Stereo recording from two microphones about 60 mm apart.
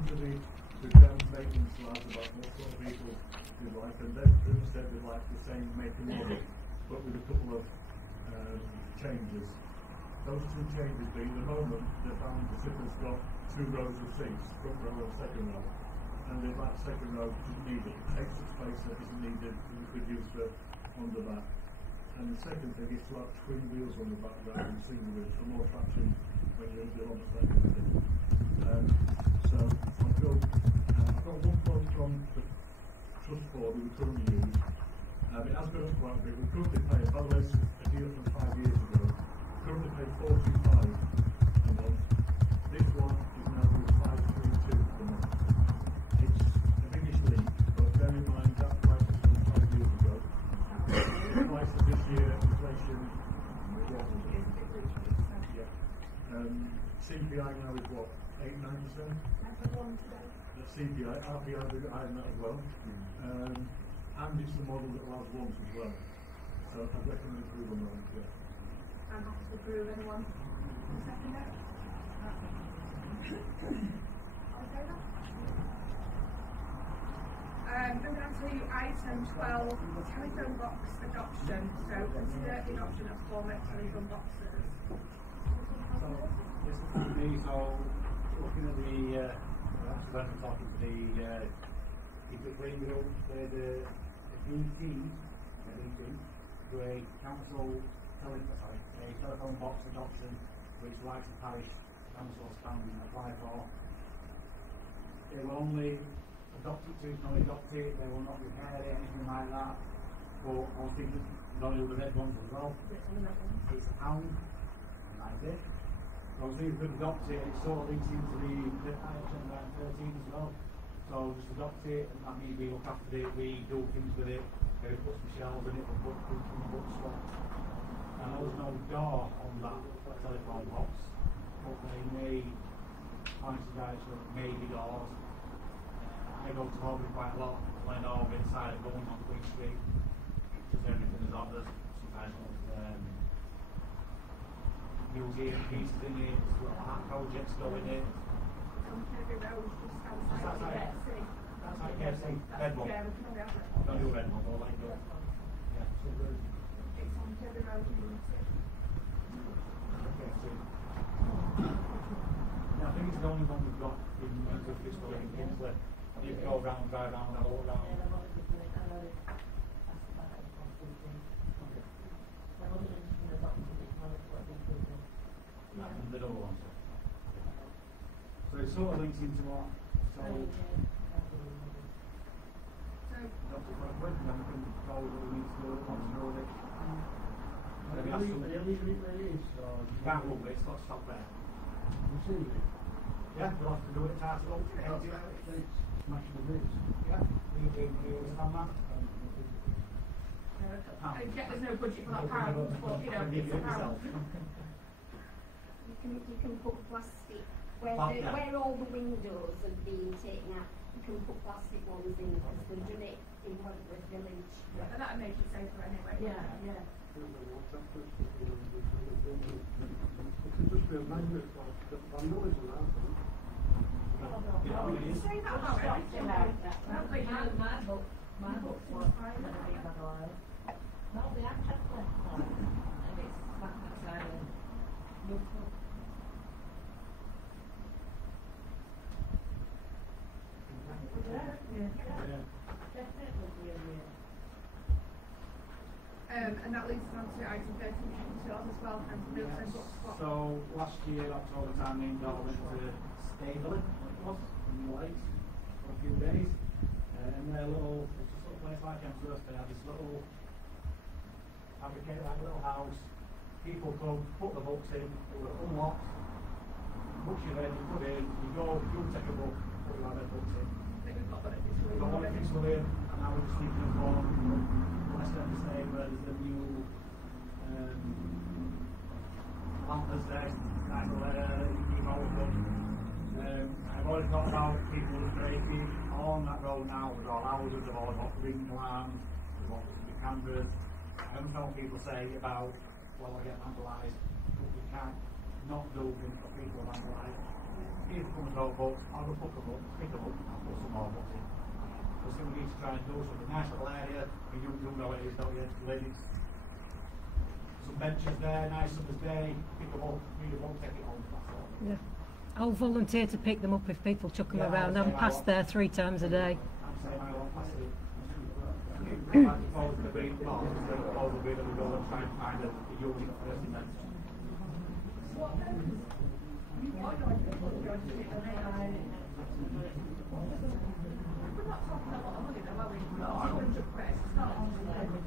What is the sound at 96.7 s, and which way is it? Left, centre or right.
A man's voice, right.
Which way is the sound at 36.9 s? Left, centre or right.
Centre.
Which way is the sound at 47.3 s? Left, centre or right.
Centre.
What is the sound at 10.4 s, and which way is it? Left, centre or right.
Speech, right.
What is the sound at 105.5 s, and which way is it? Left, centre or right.
A man's voice, right.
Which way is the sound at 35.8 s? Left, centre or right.
Right.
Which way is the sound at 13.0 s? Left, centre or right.
Right.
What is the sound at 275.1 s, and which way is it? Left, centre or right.
Speech, right.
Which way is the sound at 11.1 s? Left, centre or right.
Right.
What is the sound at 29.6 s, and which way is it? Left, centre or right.
Speech, centre.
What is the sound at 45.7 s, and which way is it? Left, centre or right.
Clip-clop, centre.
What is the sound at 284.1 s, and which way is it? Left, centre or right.
Speech, right.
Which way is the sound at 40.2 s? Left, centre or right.
Centre.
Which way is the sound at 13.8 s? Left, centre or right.
Right.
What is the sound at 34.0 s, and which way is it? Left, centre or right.
Speech, centre.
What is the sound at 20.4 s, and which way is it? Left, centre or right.
Speech, centre.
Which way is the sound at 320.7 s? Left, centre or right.
Right.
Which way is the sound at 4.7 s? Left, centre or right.
Right.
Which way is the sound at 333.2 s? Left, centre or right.
Right.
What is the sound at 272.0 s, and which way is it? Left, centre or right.
Speech, right.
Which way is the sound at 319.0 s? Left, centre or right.
Centre.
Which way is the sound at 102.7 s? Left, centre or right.
Right.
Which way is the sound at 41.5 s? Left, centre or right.
Centre.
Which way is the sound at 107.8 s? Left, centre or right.
Right.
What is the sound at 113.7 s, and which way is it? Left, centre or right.
A man's voice, right.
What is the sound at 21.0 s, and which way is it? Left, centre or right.
A man's voice, right.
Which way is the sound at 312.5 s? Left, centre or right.
Centre.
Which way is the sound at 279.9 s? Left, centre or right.
Right.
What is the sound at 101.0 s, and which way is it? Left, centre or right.
A man's voice, right.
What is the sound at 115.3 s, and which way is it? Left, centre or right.
A man's voice, right.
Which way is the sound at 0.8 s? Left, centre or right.
Centre.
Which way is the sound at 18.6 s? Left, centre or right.
Right.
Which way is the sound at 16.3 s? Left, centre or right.
Right.